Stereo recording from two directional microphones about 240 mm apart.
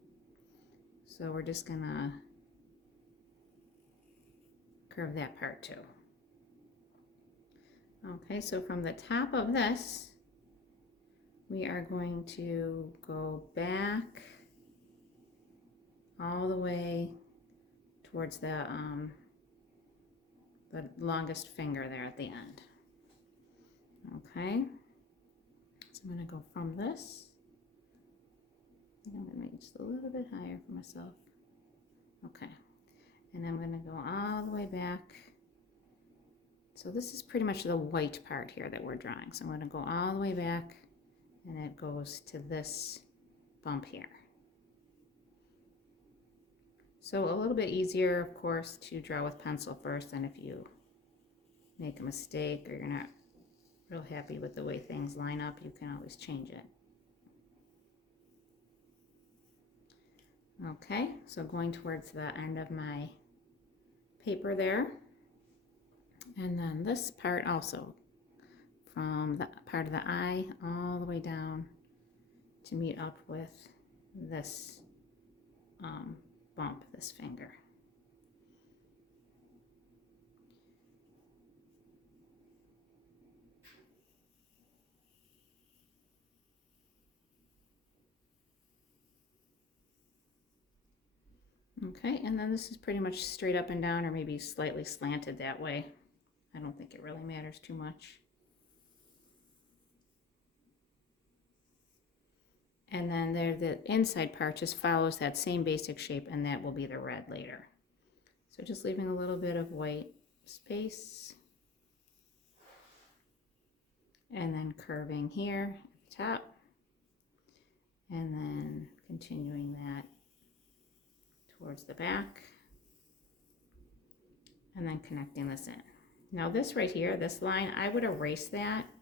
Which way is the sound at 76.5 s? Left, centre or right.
Left.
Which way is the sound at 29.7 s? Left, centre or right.
Left.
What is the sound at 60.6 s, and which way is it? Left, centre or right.
A woman's voice, left.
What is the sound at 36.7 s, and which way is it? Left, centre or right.
Speech, left.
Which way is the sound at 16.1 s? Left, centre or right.
Left.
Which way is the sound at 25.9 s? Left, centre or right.
Left.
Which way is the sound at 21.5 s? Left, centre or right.
Left.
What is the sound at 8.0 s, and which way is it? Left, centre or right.
A woman's voice, left.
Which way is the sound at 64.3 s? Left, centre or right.
Left.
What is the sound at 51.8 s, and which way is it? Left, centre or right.
A woman's voice, left.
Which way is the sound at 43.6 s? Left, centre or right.
Left.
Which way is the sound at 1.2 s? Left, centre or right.
Left.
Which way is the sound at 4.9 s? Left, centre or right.
Left.